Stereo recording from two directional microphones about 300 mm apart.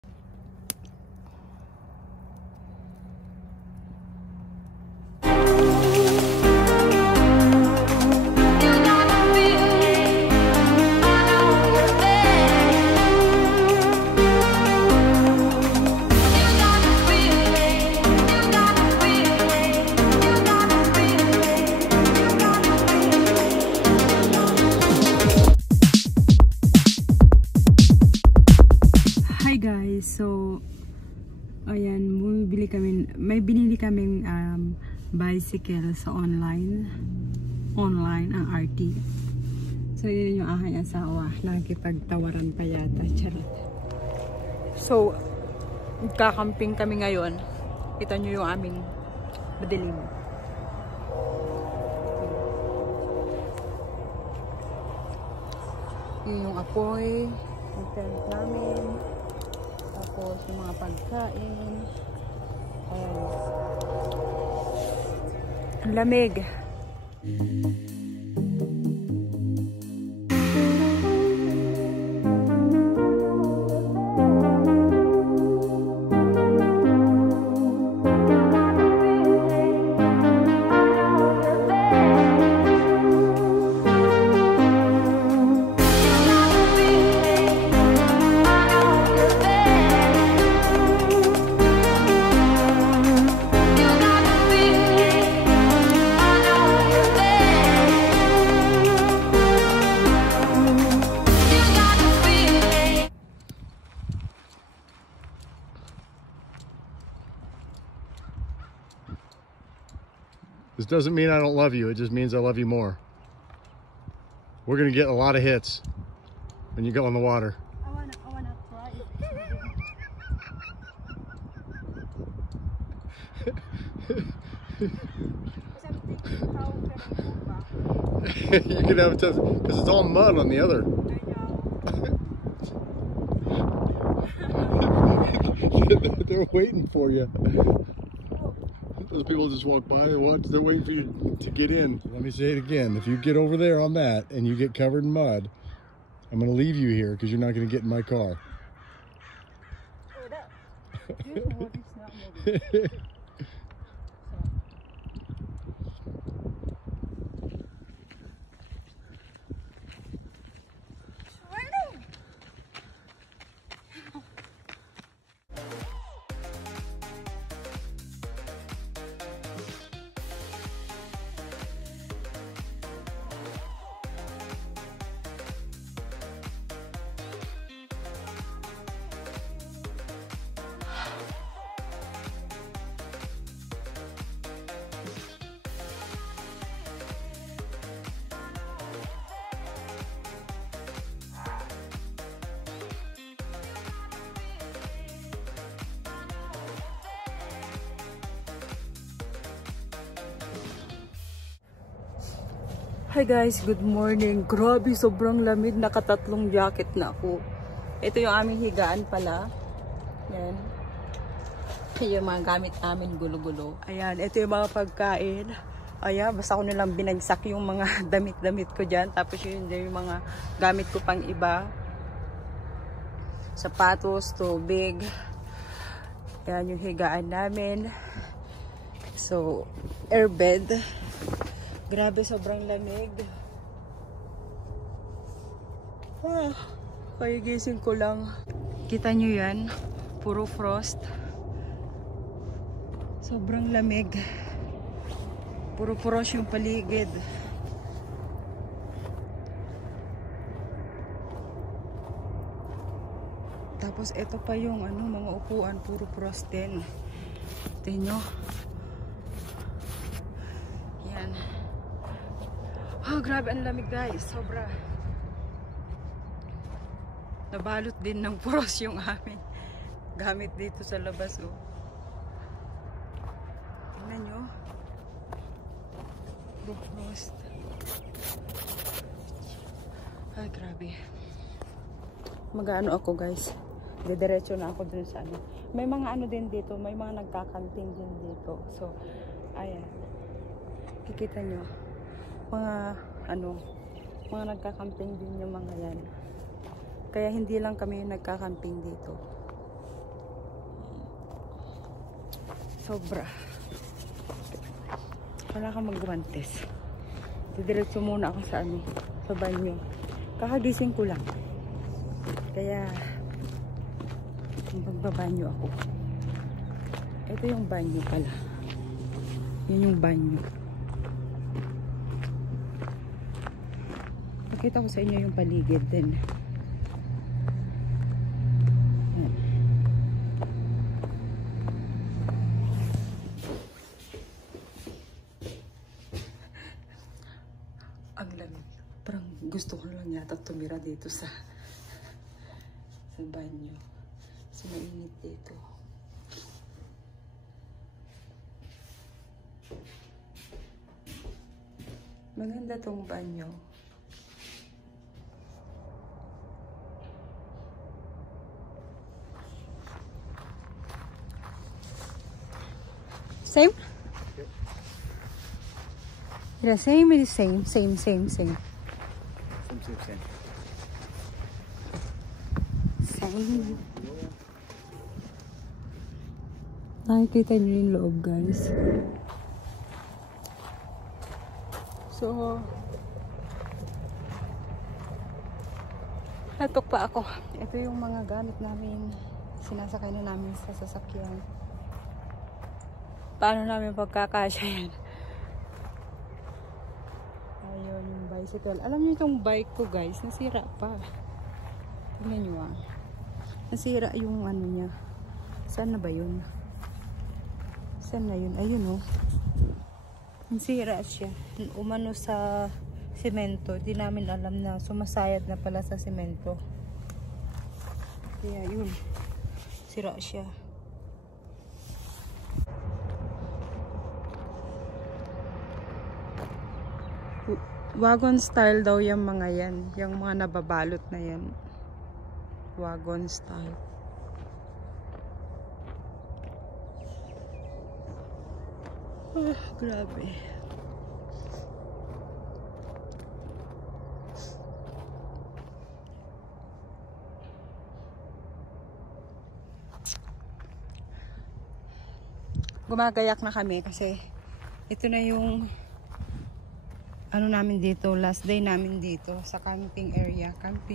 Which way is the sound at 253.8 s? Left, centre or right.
Centre.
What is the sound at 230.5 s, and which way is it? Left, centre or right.
Speech, right.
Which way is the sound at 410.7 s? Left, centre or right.
Centre.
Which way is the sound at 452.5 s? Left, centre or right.
Centre.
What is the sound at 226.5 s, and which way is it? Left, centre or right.
A woman's voice, centre.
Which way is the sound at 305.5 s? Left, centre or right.
Centre.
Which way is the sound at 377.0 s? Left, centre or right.
Centre.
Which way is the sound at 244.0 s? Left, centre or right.
Centre.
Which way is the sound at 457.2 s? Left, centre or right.
Right.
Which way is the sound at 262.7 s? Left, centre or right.
Centre.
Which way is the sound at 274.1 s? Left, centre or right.
Centre.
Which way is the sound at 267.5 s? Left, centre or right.
Centre.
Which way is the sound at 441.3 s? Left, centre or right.
Centre.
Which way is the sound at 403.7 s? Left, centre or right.
Centre.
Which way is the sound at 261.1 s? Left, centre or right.
Centre.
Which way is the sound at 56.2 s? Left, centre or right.
Centre.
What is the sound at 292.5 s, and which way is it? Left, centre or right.
Speech, centre.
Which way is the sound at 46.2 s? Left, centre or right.
Centre.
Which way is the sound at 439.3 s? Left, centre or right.
Centre.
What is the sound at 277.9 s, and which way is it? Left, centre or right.
Rub, centre.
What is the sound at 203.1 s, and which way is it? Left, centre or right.
Speech, centre.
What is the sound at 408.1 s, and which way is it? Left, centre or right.
A woman's voice, centre.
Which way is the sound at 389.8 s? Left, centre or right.
Centre.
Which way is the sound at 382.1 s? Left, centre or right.
Centre.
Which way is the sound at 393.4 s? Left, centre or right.
Centre.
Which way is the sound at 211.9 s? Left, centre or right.
Centre.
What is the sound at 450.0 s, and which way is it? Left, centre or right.
Walk, centre.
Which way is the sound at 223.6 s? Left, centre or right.
Centre.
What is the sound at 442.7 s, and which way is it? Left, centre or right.
Vehicle, centre.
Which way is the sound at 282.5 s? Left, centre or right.
Centre.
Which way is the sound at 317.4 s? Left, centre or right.
Centre.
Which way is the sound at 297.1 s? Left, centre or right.
Centre.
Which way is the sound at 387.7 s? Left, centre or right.
Centre.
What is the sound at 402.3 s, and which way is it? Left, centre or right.
Speech, centre.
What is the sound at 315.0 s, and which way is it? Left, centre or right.
Walk, centre.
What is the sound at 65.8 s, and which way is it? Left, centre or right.
Speech, centre.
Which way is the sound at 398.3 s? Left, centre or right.
Centre.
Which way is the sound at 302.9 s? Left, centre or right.
Centre.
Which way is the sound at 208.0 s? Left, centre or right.
Centre.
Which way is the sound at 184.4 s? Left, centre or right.
Centre.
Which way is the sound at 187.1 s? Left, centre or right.
Centre.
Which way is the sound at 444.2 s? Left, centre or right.
Centre.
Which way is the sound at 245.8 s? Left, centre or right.
Centre.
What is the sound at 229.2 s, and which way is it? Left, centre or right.
A woman's voice, centre.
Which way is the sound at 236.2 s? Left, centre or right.
Centre.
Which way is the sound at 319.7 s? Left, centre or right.
Left.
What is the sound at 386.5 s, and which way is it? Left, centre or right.
Speech, centre.